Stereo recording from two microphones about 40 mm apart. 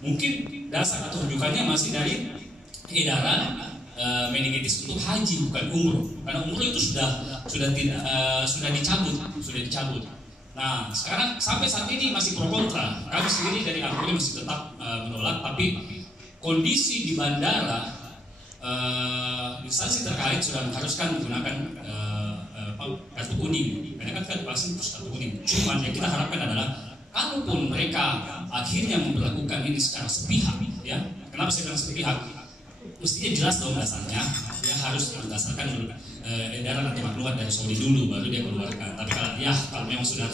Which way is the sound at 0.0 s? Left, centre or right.
Centre.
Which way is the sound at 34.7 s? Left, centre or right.
Centre.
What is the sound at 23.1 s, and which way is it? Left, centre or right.
A man's voice, centre.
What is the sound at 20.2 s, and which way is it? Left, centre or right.
A man's voice, centre.